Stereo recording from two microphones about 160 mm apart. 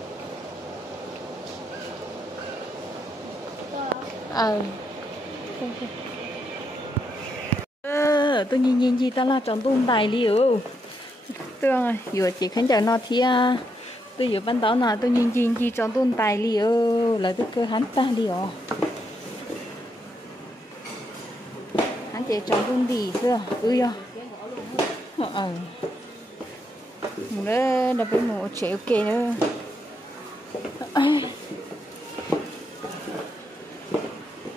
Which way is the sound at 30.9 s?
30° left (ahead or behind).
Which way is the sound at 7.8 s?
15° left (ahead or behind).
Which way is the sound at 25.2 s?
30° left (ahead or behind).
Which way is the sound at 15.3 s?
15° left (ahead or behind).